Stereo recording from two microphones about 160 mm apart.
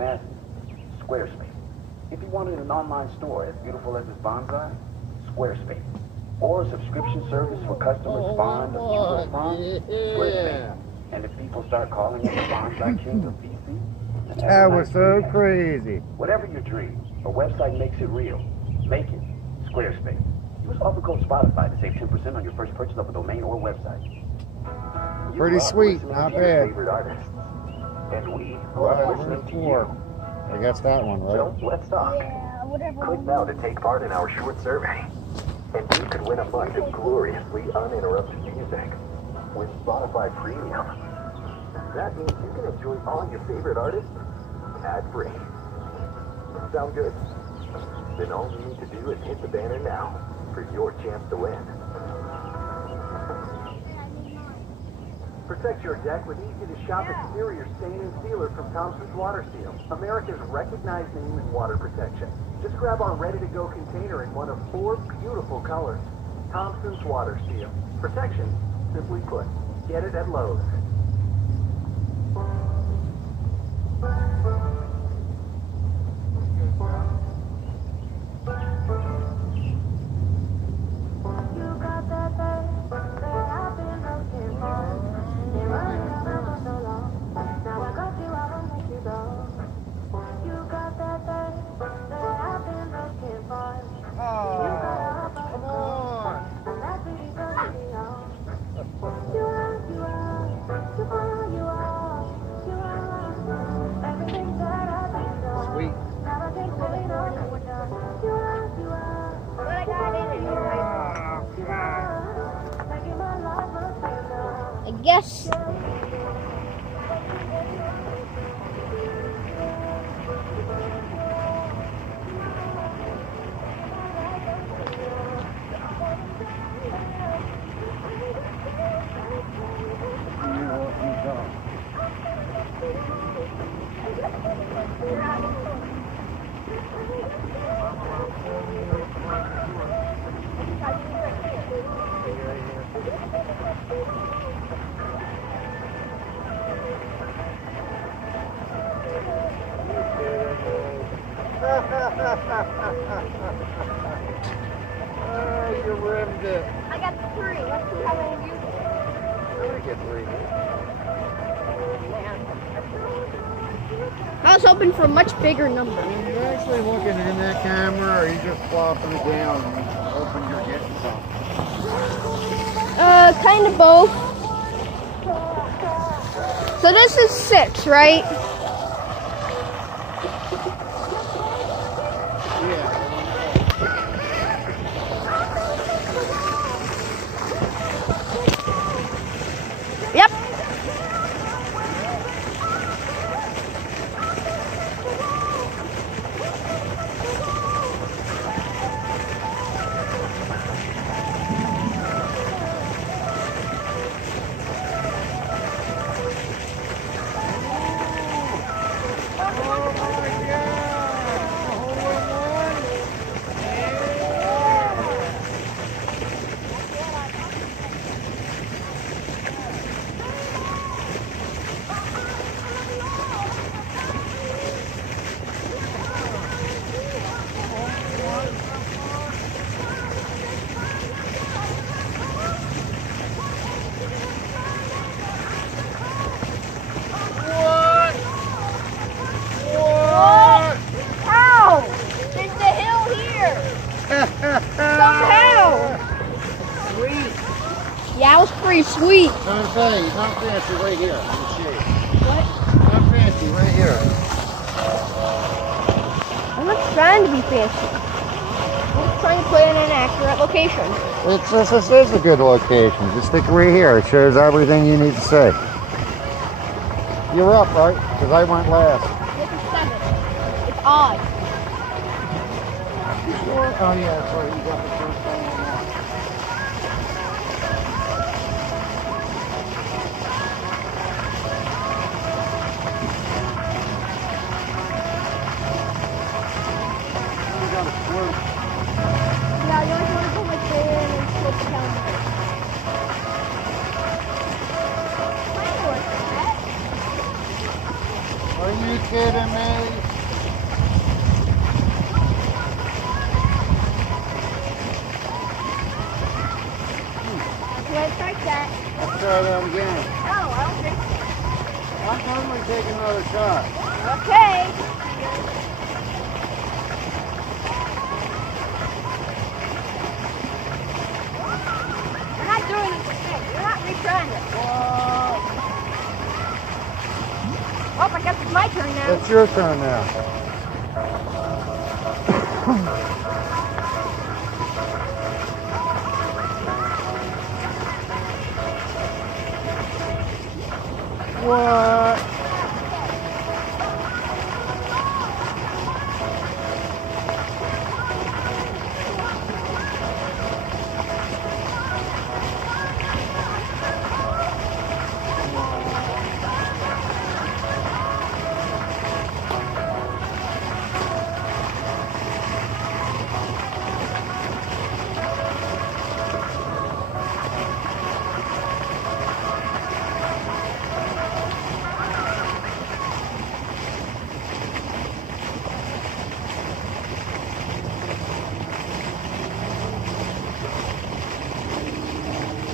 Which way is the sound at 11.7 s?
40° right (ahead or behind).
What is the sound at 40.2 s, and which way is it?
Speech, 45° left (ahead or behind).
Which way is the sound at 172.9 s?
35° left (ahead or behind).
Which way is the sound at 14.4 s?
75° left (ahead or behind).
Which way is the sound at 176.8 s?
25° left (ahead or behind).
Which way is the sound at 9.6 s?
30° left (ahead or behind).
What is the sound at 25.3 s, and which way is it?
Speech, 70° left (ahead or behind).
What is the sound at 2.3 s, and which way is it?
Speech, 35° right (ahead or behind).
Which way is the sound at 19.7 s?
40° right (ahead or behind).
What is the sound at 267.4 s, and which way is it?
Speech, 25° left (ahead or behind).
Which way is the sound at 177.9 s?
5° left (ahead or behind).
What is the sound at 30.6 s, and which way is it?
Speech, 55° left (ahead or behind).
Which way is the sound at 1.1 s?
45° right (ahead or behind).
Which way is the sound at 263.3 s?
20° left (ahead or behind).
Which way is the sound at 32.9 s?
30° right (ahead or behind).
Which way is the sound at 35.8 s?
20° left (ahead or behind).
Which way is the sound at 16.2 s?
40° right (ahead or behind).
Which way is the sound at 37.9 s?
35° left (ahead or behind).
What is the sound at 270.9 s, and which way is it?
Speech, 40° right (ahead or behind).